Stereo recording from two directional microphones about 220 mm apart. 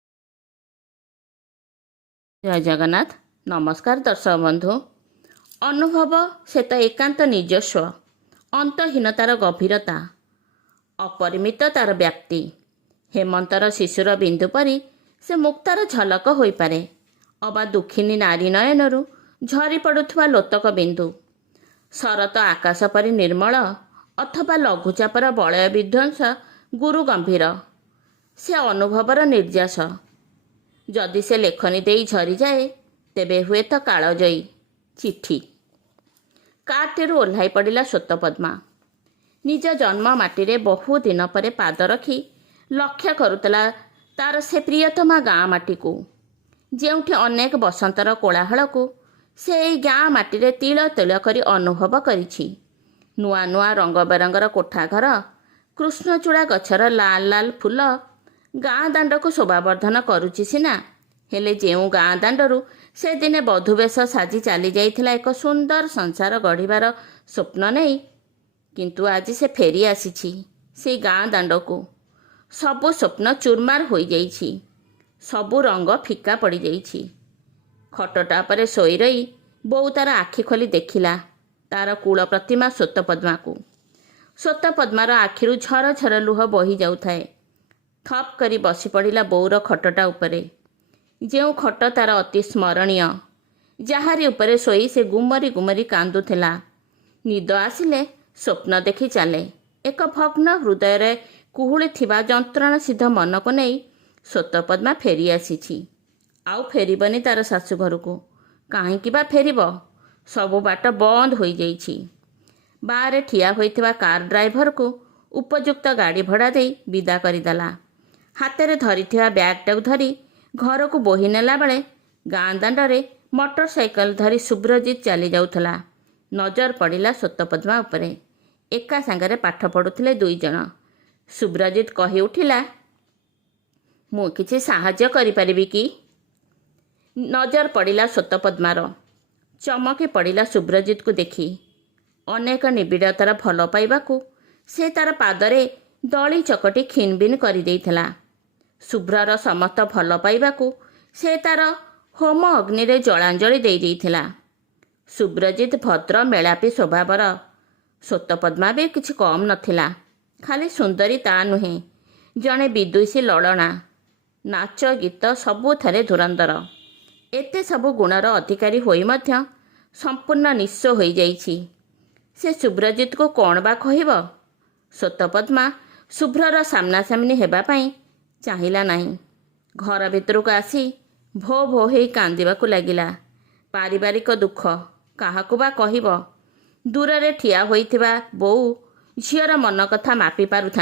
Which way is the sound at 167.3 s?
45° right (ahead or behind).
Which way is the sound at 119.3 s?
45° right (ahead or behind).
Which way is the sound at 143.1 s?
45° right (ahead or behind).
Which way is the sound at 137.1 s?
45° right (ahead or behind).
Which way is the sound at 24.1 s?
45° right (ahead or behind).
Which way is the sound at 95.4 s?
45° right (ahead or behind).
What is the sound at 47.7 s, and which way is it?
A woman's voice, 45° right (ahead or behind).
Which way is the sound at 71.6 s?
45° right (ahead or behind).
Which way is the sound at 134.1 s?
45° right (ahead or behind).